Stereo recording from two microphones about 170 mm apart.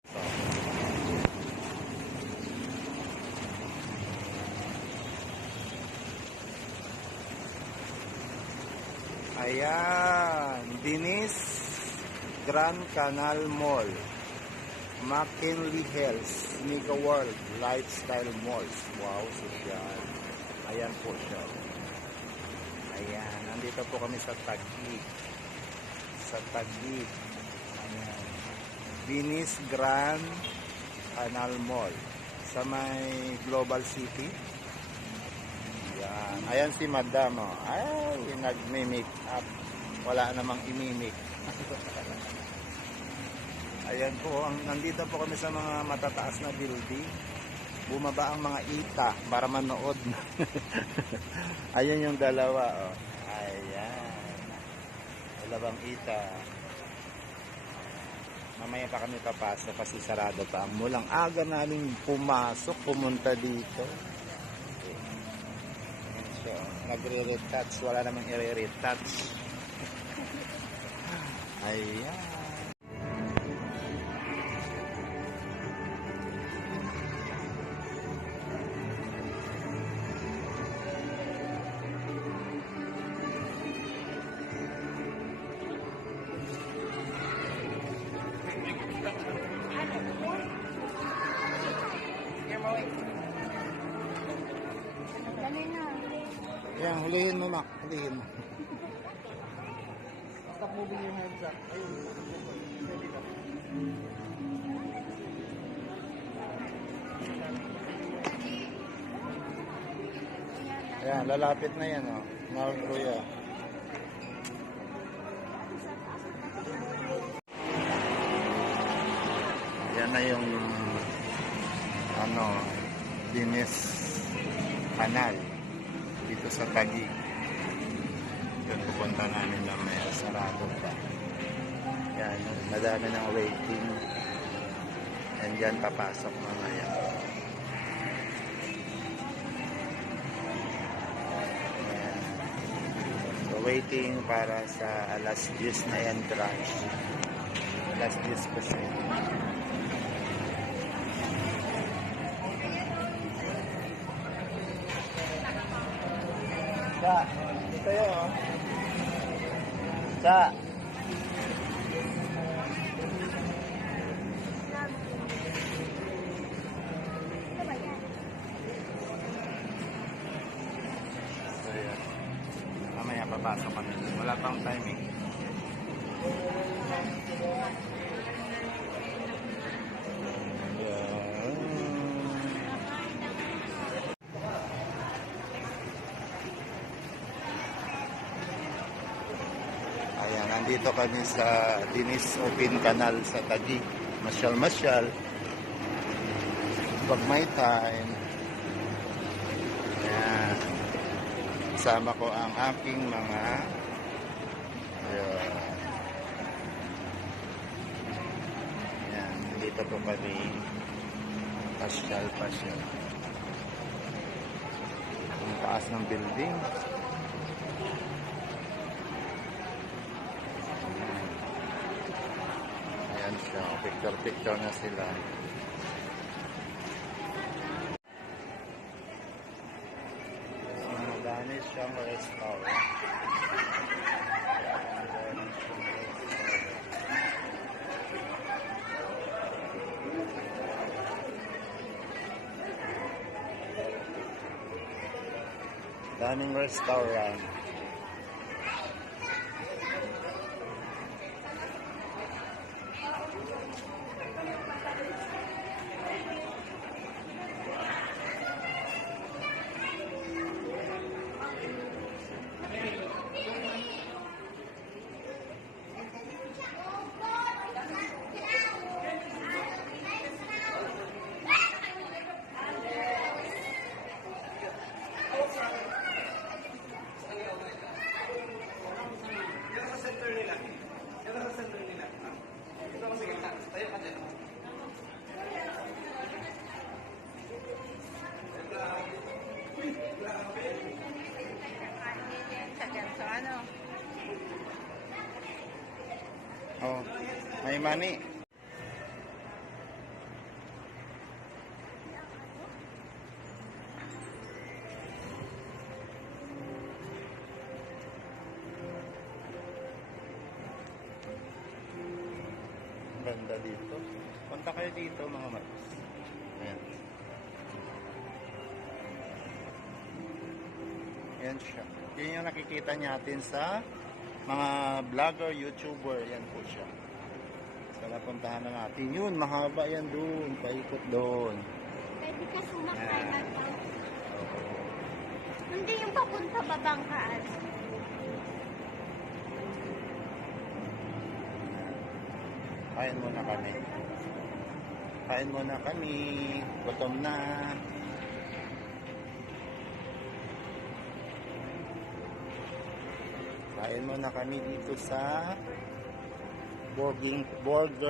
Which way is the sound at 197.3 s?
20° left (ahead or behind).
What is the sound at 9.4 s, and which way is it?
Sheep, 20° left (ahead or behind).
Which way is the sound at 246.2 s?
20° right (ahead or behind).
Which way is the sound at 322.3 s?
10° right (ahead or behind).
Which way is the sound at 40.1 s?
Centre (ahead or behind).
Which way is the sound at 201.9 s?
Centre (ahead or behind).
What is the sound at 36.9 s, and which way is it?
Speech, 10° right (ahead or behind).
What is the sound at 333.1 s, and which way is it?
Speech, 45° left (ahead or behind).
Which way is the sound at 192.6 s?
5° left (ahead or behind).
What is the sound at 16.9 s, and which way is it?
Speech, 20° left (ahead or behind).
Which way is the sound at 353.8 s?
20° right (ahead or behind).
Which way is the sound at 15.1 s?
20° left (ahead or behind).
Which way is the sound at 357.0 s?
25° right (ahead or behind).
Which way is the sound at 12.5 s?
15° left (ahead or behind).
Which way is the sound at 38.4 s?
10° right (ahead or behind).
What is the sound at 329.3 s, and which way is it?
Speech, 20° right (ahead or behind).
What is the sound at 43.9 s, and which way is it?
Speech, 20° left (ahead or behind).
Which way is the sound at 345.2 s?
15° right (ahead or behind).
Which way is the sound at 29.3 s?
15° left (ahead or behind).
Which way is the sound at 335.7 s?
10° left (ahead or behind).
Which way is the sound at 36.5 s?
Centre (ahead or behind).